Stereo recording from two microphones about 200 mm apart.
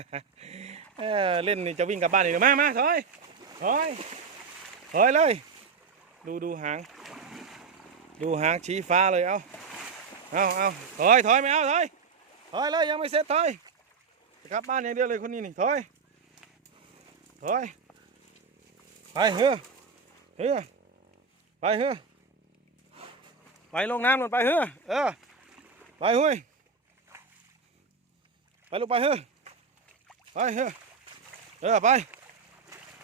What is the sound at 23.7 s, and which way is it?
Speech, 5° left (ahead or behind).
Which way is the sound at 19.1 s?
20° right (ahead or behind).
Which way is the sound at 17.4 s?
40° right (ahead or behind).